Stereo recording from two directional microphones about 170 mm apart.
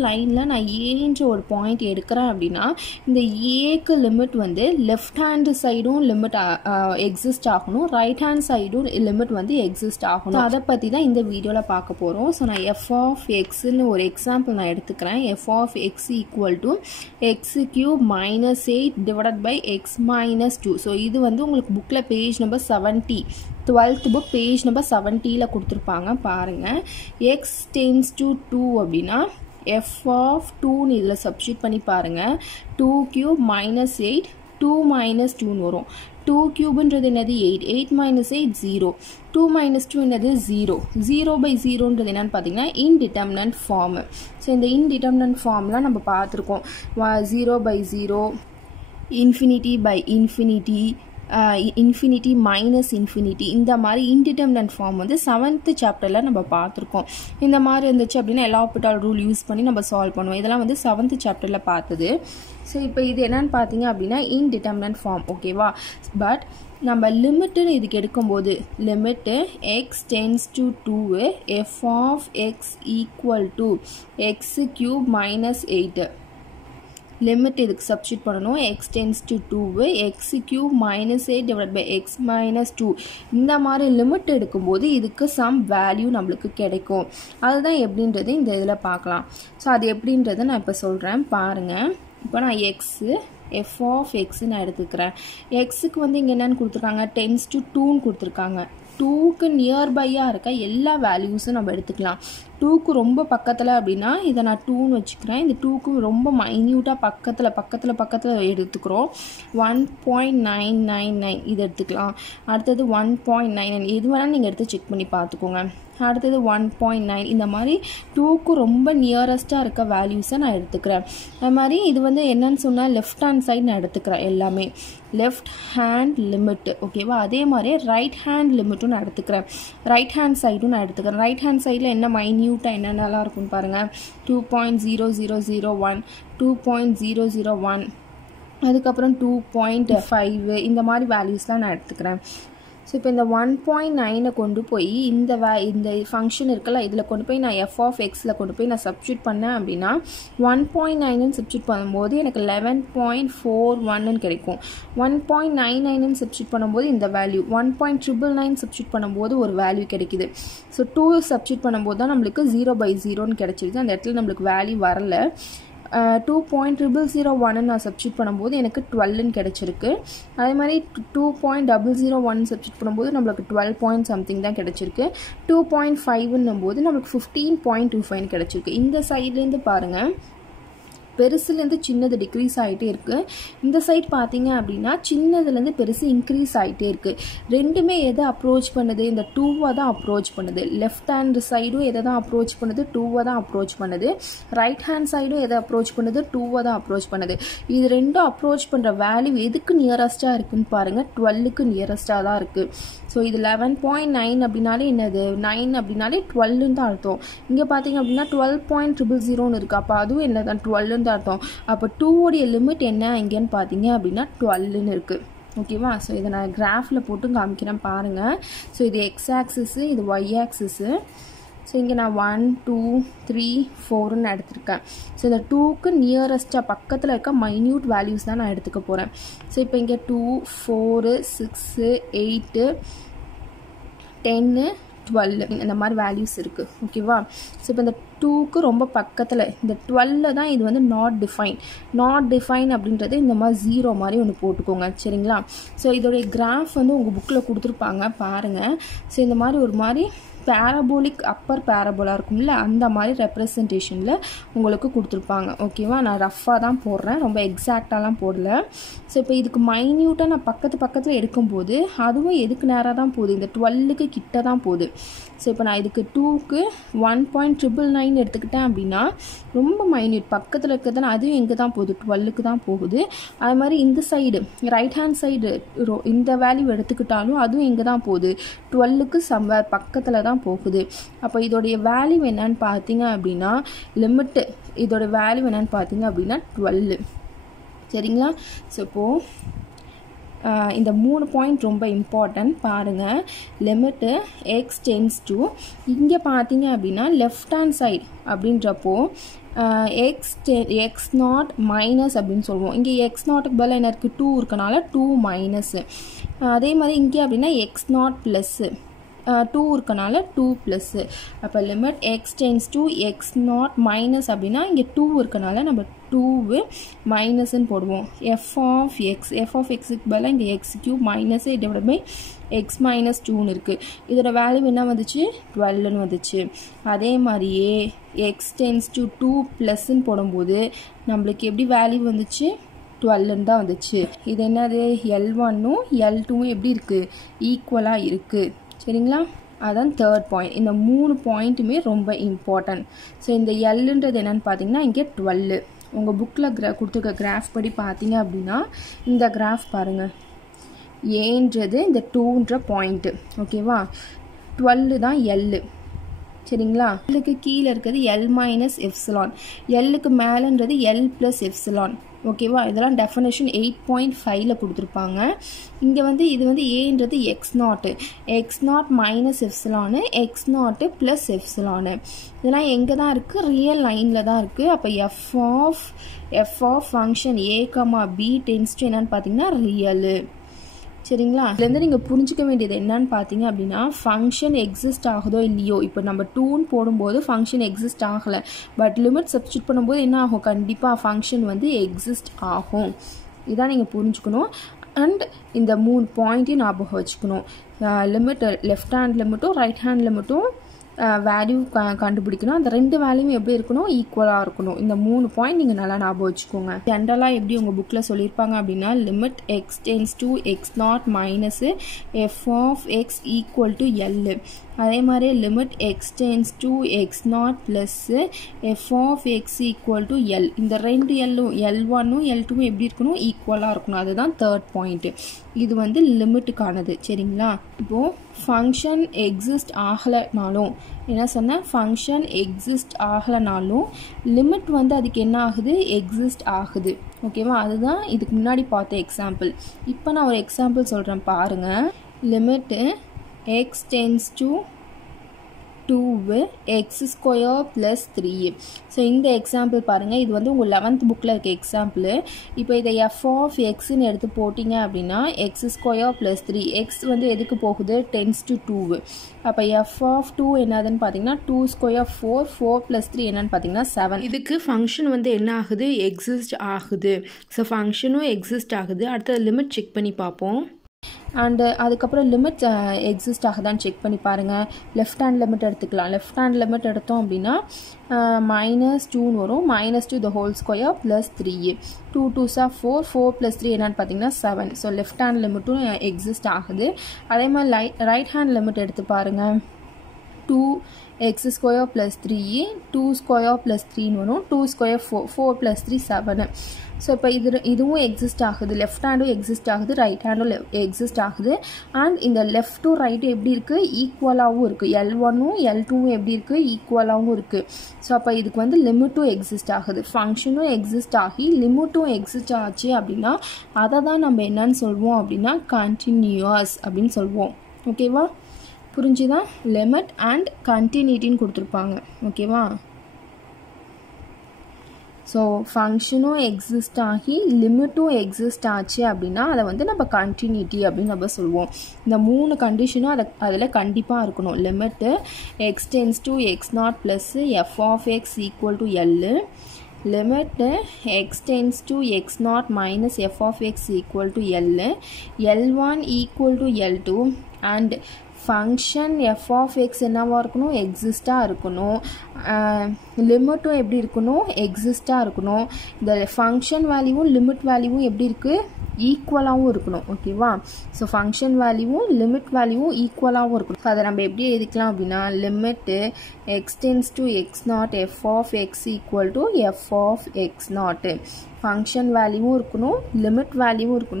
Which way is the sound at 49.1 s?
45° left (ahead or behind).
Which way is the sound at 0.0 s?
40° left (ahead or behind).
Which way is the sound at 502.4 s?
20° left (ahead or behind).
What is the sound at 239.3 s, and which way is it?
A woman's voice, 25° left (ahead or behind).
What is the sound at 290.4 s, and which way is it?
A woman's voice, 35° left (ahead or behind).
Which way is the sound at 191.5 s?
25° left (ahead or behind).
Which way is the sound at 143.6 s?
20° left (ahead or behind).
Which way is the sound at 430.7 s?
35° left (ahead or behind).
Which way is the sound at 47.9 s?
20° left (ahead or behind).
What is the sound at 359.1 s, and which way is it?
A woman's voice, 40° left (ahead or behind).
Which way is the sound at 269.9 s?
25° left (ahead or behind).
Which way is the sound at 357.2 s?
40° left (ahead or behind).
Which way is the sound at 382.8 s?
35° left (ahead or behind).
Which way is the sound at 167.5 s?
25° left (ahead or behind).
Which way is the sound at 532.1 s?
40° left (ahead or behind).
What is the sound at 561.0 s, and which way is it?
Speech, 25° left (ahead or behind).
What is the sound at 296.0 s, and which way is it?
A woman's voice, 25° left (ahead or behind).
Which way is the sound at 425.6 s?
45° left (ahead or behind).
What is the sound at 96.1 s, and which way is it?
A woman's voice, 35° left (ahead or behind).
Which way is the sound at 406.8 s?
40° left (ahead or behind).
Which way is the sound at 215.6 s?
30° left (ahead or behind).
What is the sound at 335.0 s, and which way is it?
A woman's voice, 30° left (ahead or behind).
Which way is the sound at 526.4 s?
25° left (ahead or behind).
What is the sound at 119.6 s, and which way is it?
Speech, 35° left (ahead or behind).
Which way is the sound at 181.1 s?
30° left (ahead or behind).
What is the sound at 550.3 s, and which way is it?
Speech, 25° left (ahead or behind).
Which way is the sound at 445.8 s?
40° left (ahead or behind).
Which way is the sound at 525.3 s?
20° left (ahead or behind).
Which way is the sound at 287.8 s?
30° left (ahead or behind).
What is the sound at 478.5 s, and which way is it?
A woman's voice, 25° left (ahead or behind).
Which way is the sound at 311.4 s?
35° left (ahead or behind).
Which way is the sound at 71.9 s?
35° left (ahead or behind).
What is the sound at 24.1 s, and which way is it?
A woman's voice, 40° left (ahead or behind).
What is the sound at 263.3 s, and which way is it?
A woman's voice, 30° left (ahead or behind).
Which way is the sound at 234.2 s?
25° left (ahead or behind).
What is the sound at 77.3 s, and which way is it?
A woman's voice, 40° left (ahead or behind).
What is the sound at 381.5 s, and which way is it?
A woman's voice, 25° left (ahead or behind).